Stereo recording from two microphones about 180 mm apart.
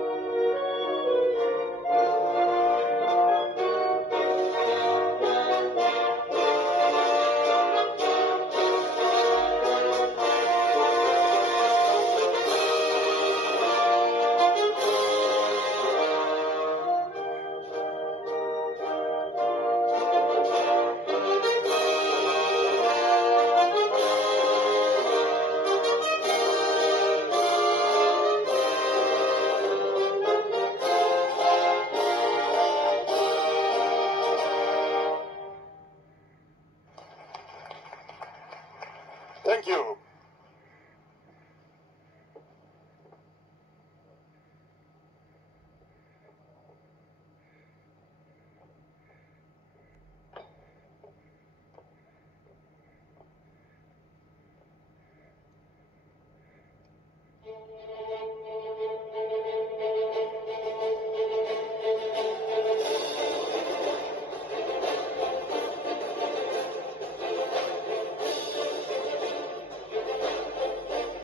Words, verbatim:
Thank you.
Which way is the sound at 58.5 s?
30° left (ahead or behind).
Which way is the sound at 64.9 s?
35° left (ahead or behind).